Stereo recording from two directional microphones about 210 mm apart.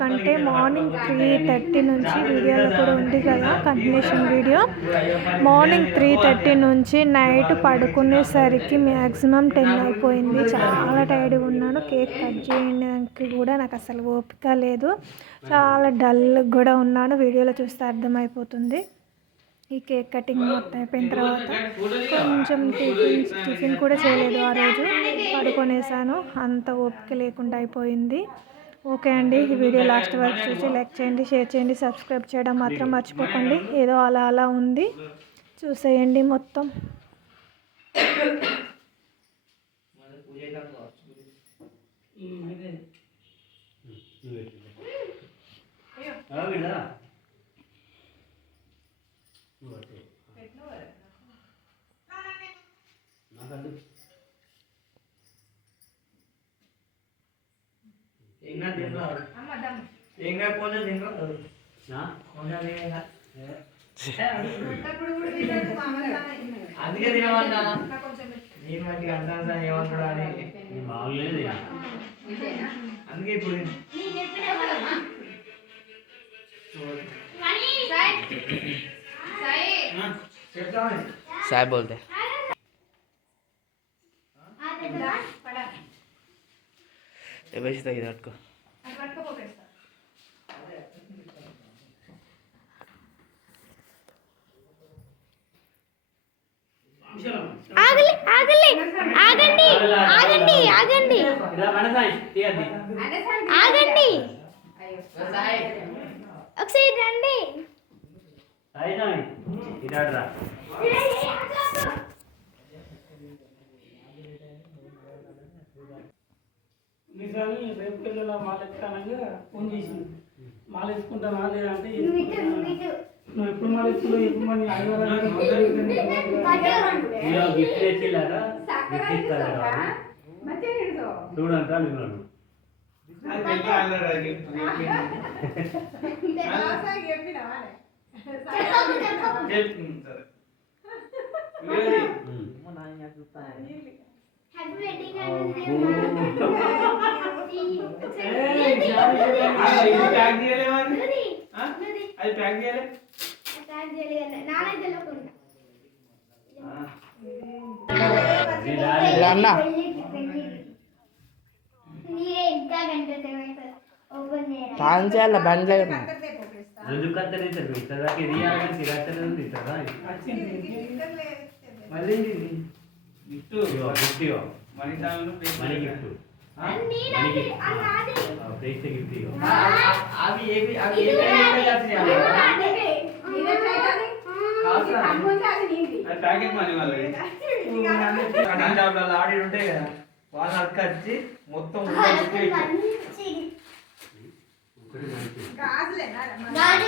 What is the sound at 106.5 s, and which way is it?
Speech, 20° left (ahead or behind).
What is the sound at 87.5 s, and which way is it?
Speech, centre (ahead or behind).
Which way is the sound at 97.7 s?
10° left (ahead or behind).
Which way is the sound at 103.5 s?
20° left (ahead or behind).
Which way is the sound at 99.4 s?
25° left (ahead or behind).